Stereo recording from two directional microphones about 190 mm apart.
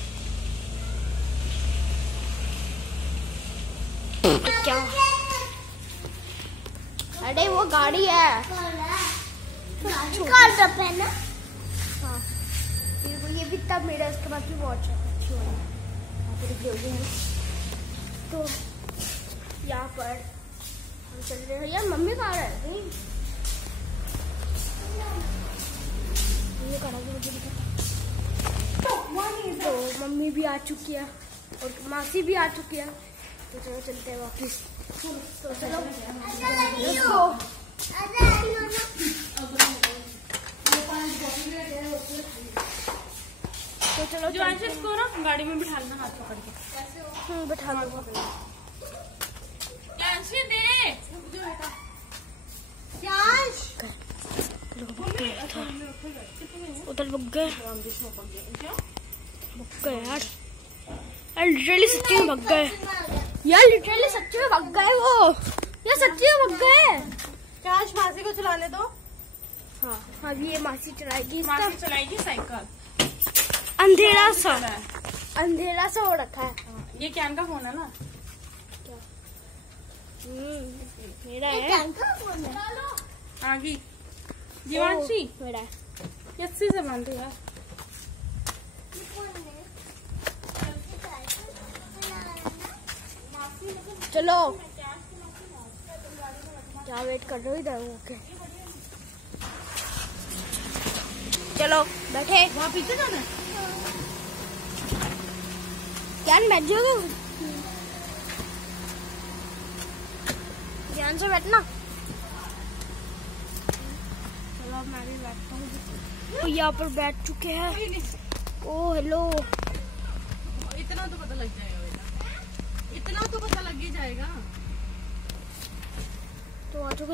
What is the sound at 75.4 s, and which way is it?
A woman's voice, 15° right (ahead or behind).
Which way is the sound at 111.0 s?
30° right (ahead or behind).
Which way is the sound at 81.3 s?
35° right (ahead or behind).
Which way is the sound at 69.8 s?
15° right (ahead or behind).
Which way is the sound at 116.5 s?
5° right (ahead or behind).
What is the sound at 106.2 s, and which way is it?
A woman's voice, 35° right (ahead or behind).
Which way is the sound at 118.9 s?
10° right (ahead or behind).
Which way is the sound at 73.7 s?
5° right (ahead or behind).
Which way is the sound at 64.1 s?
10° right (ahead or behind).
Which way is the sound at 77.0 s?
Centre (ahead or behind).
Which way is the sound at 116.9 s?
15° right (ahead or behind).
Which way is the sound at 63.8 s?
30° right (ahead or behind).